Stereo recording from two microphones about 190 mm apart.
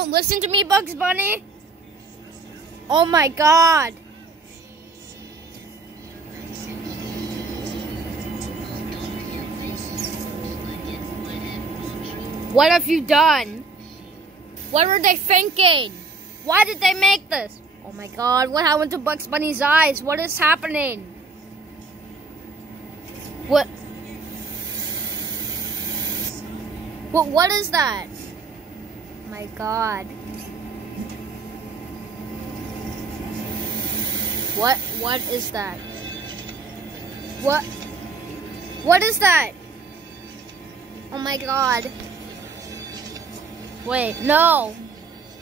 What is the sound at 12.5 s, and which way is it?
A woman's voice, centre (ahead or behind).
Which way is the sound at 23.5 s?
Centre (ahead or behind).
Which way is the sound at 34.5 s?
20° right (ahead or behind).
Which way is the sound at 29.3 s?
15° right (ahead or behind).